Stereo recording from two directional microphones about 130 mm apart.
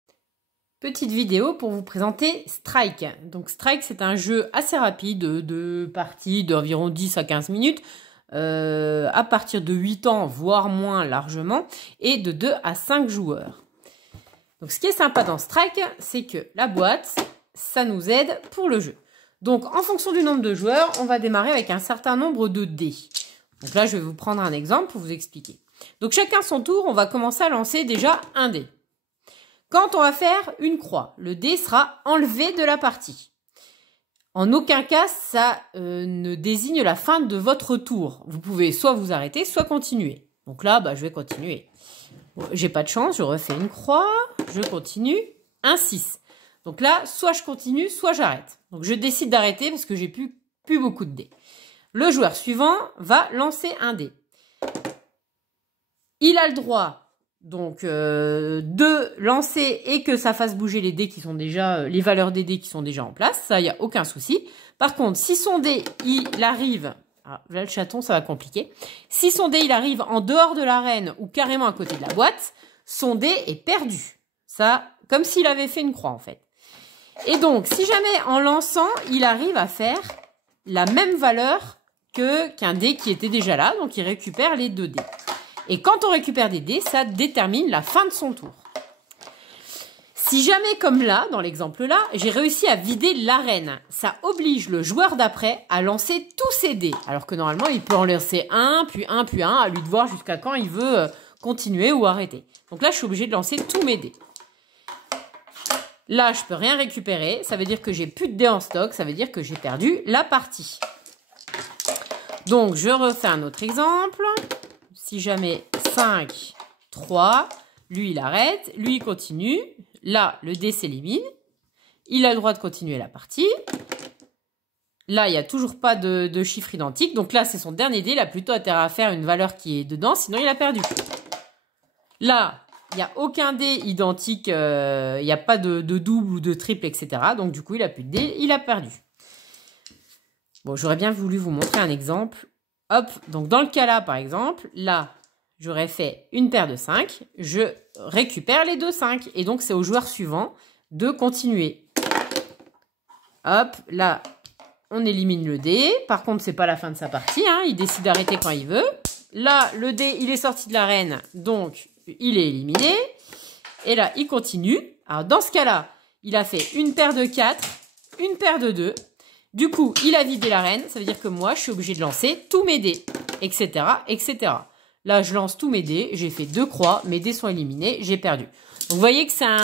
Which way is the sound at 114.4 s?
15° right (ahead or behind).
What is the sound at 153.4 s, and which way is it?
Speech, 30° right (ahead or behind).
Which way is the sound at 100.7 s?
35° right (ahead or behind).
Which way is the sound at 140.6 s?
35° right (ahead or behind).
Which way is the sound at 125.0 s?
40° right (ahead or behind).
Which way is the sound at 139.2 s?
25° right (ahead or behind).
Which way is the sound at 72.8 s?
25° right (ahead or behind).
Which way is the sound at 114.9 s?
40° right (ahead or behind).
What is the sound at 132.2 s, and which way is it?
Speech, 40° right (ahead or behind).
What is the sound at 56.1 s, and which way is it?
Speech, 30° right (ahead or behind).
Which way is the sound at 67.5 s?
30° right (ahead or behind).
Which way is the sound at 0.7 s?
30° right (ahead or behind).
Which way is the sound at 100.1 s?
10° right (ahead or behind).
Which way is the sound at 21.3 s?
30° right (ahead or behind).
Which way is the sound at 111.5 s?
30° right (ahead or behind).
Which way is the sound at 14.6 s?
30° right (ahead or behind).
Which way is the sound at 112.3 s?
35° right (ahead or behind).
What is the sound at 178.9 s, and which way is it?
Speech, 45° right (ahead or behind).